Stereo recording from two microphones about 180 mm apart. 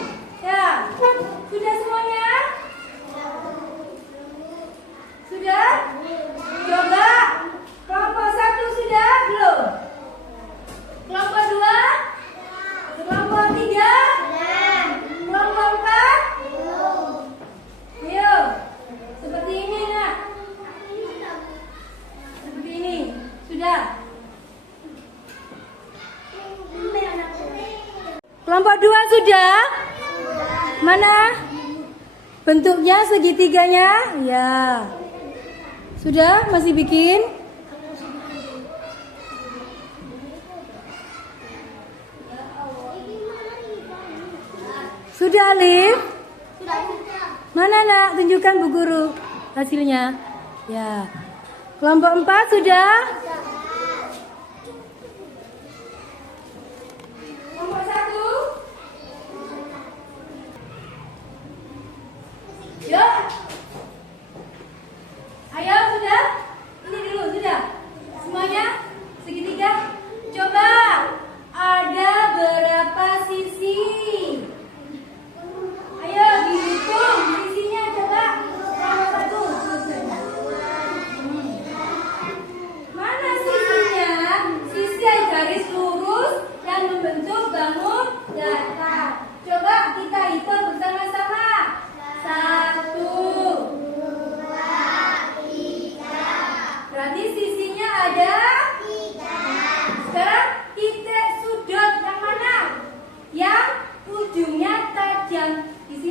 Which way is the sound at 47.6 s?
15° left (ahead or behind).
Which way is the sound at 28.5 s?
10° left (ahead or behind).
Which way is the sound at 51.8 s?
15° left (ahead or behind).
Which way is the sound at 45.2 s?
15° left (ahead or behind).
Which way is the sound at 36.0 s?
20° left (ahead or behind).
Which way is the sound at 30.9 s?
10° left (ahead or behind).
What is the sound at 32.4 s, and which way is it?
A woman's voice, 15° left (ahead or behind).